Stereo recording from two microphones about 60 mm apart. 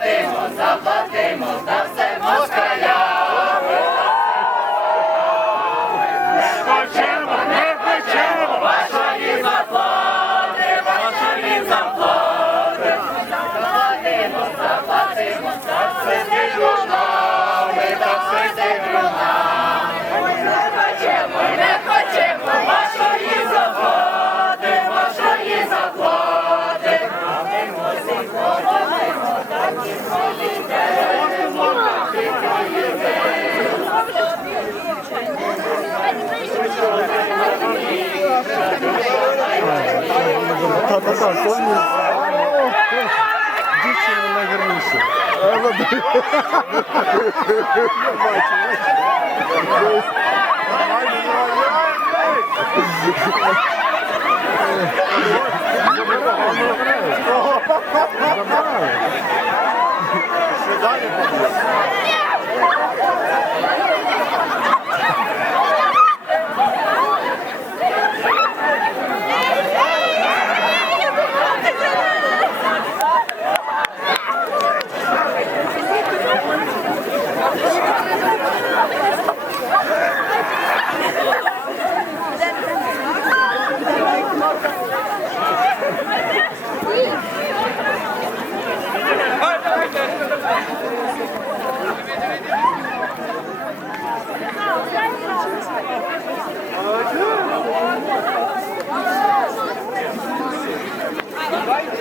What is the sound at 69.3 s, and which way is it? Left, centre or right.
Run, centre.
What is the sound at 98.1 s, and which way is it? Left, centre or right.
Chatter, right.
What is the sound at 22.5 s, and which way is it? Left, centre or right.
Battle cry, centre.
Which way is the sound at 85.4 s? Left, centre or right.
Left.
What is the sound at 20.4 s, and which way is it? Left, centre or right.
Crowd, left.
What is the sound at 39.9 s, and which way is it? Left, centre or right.
Chatter, left.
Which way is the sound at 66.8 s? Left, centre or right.
Centre.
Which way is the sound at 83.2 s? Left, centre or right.
Right.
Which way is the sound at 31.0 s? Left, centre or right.
Left.